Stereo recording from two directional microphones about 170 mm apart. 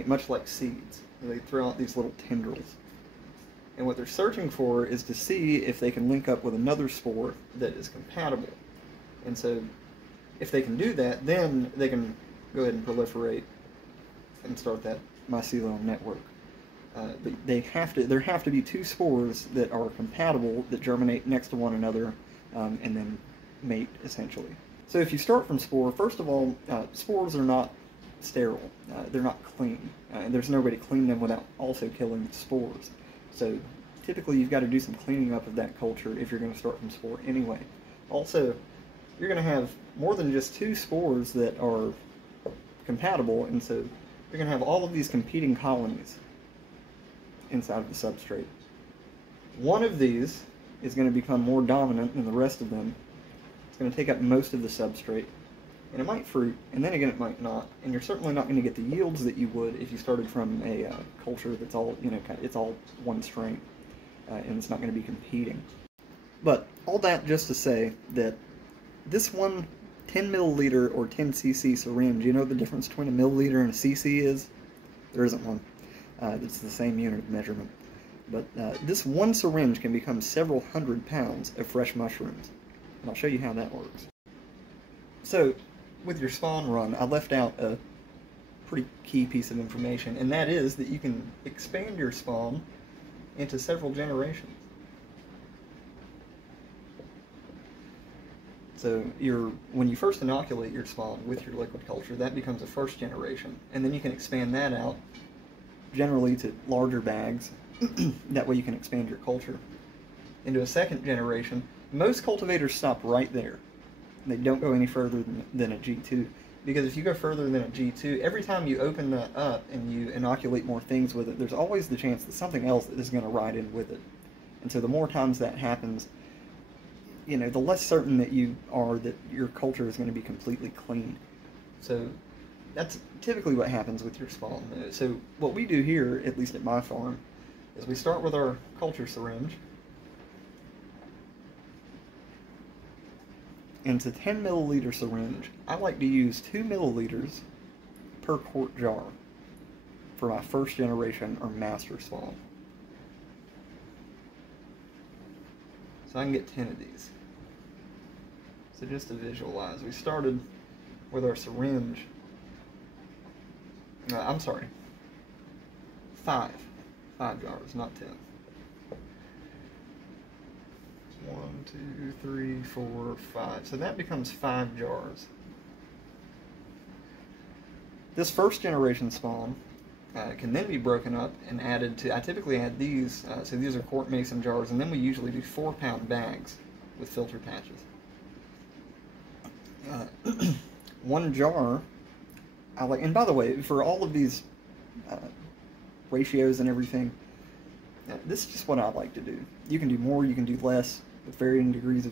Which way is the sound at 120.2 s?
10° right (ahead or behind).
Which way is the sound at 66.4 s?
10° right (ahead or behind).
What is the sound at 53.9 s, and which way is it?
Speech, 10° right (ahead or behind).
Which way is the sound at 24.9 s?
15° right (ahead or behind).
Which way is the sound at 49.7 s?
5° right (ahead or behind).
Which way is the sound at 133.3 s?
10° right (ahead or behind).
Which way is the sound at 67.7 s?
10° right (ahead or behind).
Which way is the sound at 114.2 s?
15° right (ahead or behind).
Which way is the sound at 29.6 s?
15° right (ahead or behind).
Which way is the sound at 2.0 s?
20° right (ahead or behind).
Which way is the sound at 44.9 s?
15° right (ahead or behind).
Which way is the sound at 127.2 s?
10° right (ahead or behind).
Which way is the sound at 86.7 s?
15° right (ahead or behind).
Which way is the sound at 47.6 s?
15° right (ahead or behind).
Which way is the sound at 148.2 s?
10° right (ahead or behind).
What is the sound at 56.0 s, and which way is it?
Speech, 5° right (ahead or behind).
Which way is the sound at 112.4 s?
10° right (ahead or behind).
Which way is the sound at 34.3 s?
15° right (ahead or behind).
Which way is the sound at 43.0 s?
10° right (ahead or behind).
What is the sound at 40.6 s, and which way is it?
Speech, 15° right (ahead or behind).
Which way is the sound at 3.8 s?
5° right (ahead or behind).